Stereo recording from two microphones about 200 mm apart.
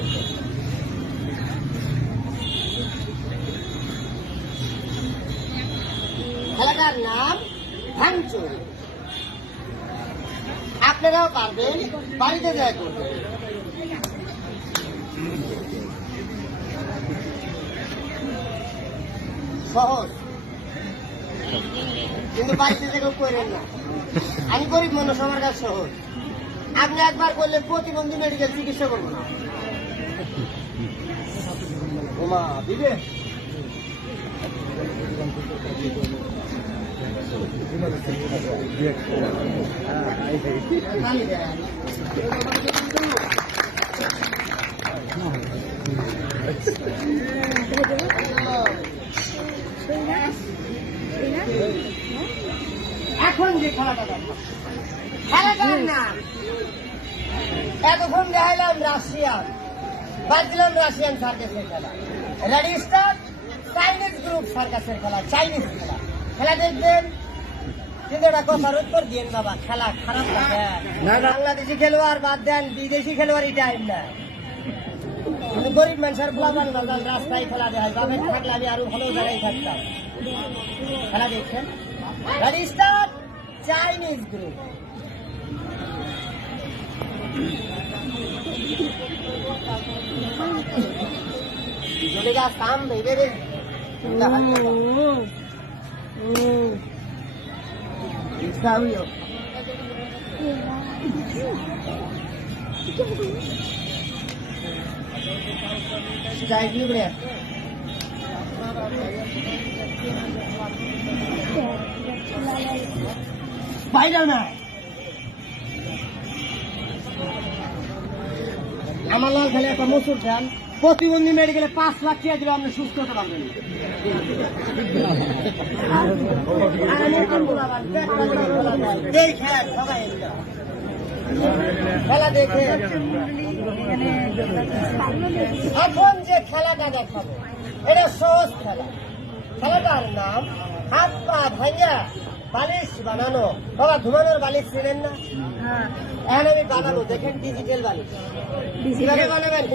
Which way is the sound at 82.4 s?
30° left (ahead or behind).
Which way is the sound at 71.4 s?
15° left (ahead or behind).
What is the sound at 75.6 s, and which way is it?
A man's voice, 25° left (ahead or behind).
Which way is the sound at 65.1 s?
30° left (ahead or behind).